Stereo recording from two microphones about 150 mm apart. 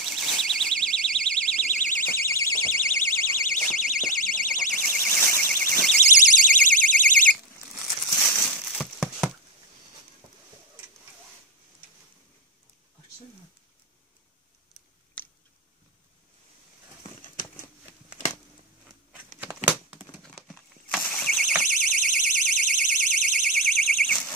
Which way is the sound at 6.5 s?
65° left (ahead or behind).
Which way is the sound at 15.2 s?
10° left (ahead or behind).